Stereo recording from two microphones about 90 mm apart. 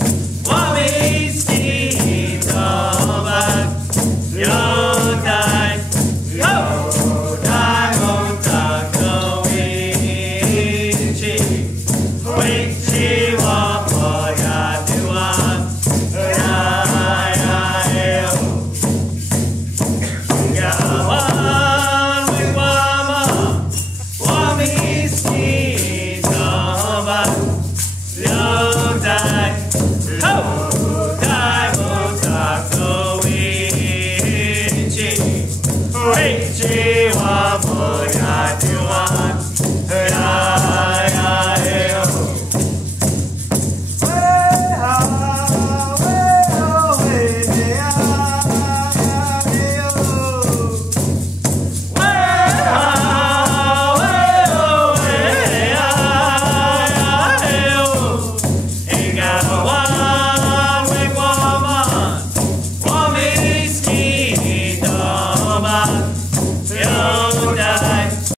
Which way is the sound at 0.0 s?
5° right (ahead or behind).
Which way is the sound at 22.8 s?
5° right (ahead or behind).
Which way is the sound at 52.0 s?
10° right (ahead or behind).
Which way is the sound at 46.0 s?
20° right (ahead or behind).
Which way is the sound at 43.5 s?
25° right (ahead or behind).